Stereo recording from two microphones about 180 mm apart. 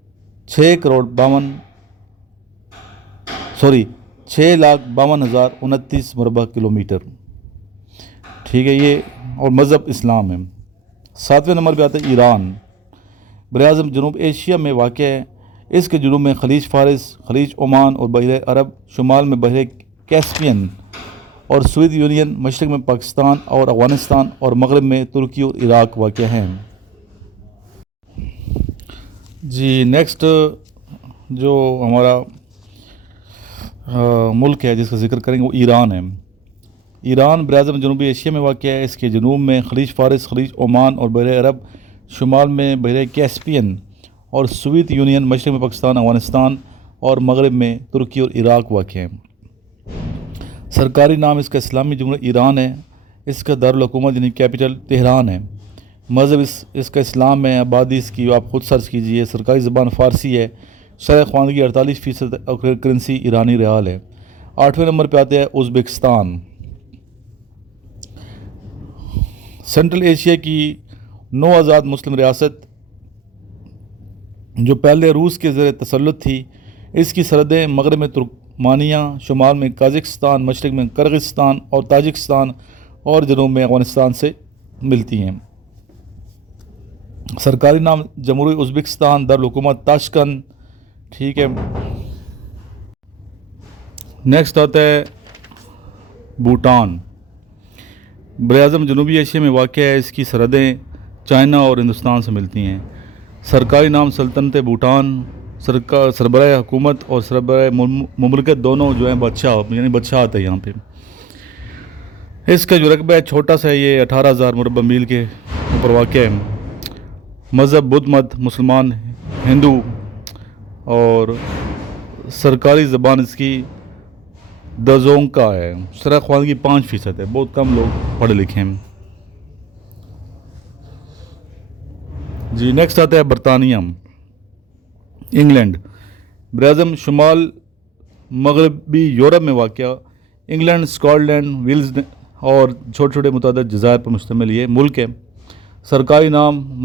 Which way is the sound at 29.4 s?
45° right (ahead or behind).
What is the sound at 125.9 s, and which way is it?
Speech, 35° right (ahead or behind).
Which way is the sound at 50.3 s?
45° right (ahead or behind).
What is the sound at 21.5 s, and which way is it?
Speech, 45° right (ahead or behind).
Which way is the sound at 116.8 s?
40° right (ahead or behind).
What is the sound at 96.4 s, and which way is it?
Speech, 45° right (ahead or behind).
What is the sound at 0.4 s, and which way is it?
A man's voice, 45° right (ahead or behind).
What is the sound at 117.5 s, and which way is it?
A man's voice, 40° right (ahead or behind).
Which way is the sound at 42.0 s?
40° right (ahead or behind).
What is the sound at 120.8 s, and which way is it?
A man's voice, 45° right (ahead or behind).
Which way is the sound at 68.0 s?
45° right (ahead or behind).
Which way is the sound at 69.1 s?
45° right (ahead or behind).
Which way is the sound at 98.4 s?
40° right (ahead or behind).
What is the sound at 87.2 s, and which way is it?
A man's voice, 45° right (ahead or behind).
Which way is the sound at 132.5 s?
30° right (ahead or behind).